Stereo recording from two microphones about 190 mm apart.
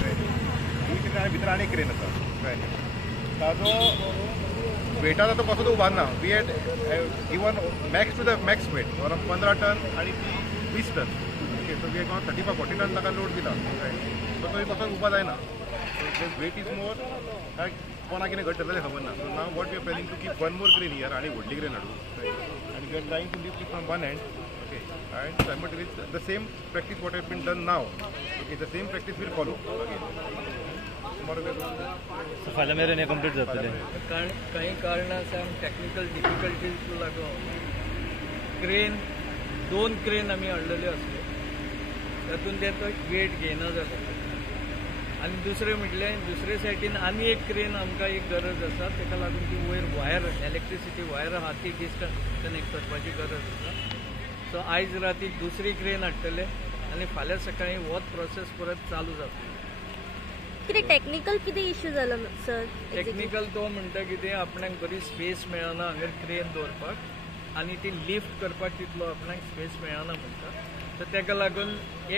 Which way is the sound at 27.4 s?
10° right (ahead or behind).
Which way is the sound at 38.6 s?
10° right (ahead or behind).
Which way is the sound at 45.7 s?
15° right (ahead or behind).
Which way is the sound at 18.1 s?
10° right (ahead or behind).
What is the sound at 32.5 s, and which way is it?
A man's voice, 90° right.